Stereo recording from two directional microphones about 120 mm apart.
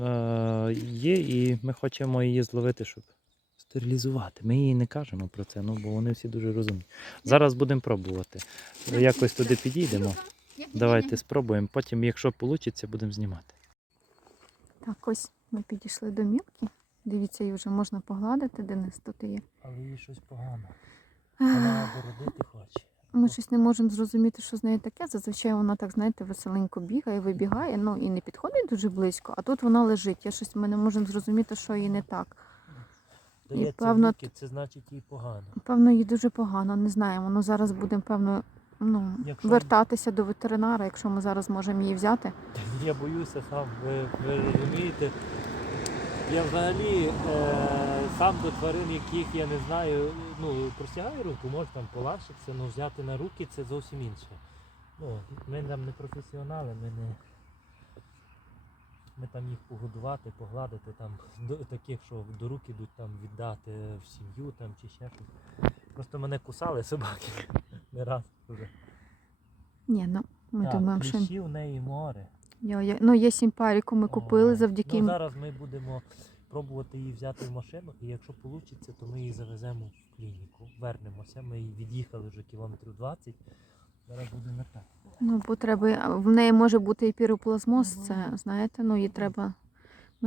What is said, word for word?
е, є і ми хочемо її зловити, щоб стерилізувати. Ми їй не кажемо про це, ну, бо вони всі дуже розумні. Зараз будемо пробувати. Якось туди підійдемо. Давайте спробуємо. Потім, якщо вийде, будемо знімати. Так, ось ми підійшли до Мілки. Дивіться, її вже можна погладити, Денис тут є. Але їй щось погано. Вона бородити хоче. Ми щось не можемо зрозуміти, що з нею таке. Зазвичай вона так, знаєте, веселенько бігає, вибігає, ну і не підходить дуже близько, а тут вона лежить. Я щось, ми не можемо зрозуміти, що їй не так. І, певно, це значить їй погано. Певно, їй дуже погано, не знаємо. Ну, зараз будемо, певно, ну, якщо... вертатися до ветеринара, якщо ми зараз можемо її взяти. Я боюся сам, ви, ви розумієте. Я взагалі е, сам до тварин, яких я не знаю, ну, простягаю руку, може там полащитися, але взяти на руки це зовсім інше. Ну, ми там не професіонали, ми не... Ми там їх погодувати, погладити, там, до, таких, що до рук ідуть там, віддати в сім'ю там, чи ще щось. Просто мене кусали собаки не раз вже. Ні, ну, ми так, думаємо, що... кліщі в неї море. Я, я, ну, є сімпаріку, ми купили завдяки... Ну, зараз ми будемо пробувати її взяти в машину, і якщо вийде, то ми її завеземо в клініку. Вернемося, ми її від'їхали вже кілометрів двадцять. Зараз будемо вертати. Ну, бо треба, в неї може бути і піроплазмоз, це, знаєте, ну, її треба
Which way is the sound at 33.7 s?
25° left (ahead or behind).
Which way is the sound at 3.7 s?
40° left (ahead or behind).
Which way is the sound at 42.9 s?
45° left (ahead or behind).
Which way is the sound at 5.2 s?
10° left (ahead or behind).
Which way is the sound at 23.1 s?
25° left (ahead or behind).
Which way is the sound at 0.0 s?
5° left (ahead or behind).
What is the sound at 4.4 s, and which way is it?
Speech, 10° right (ahead or behind).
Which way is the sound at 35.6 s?
25° left (ahead or behind).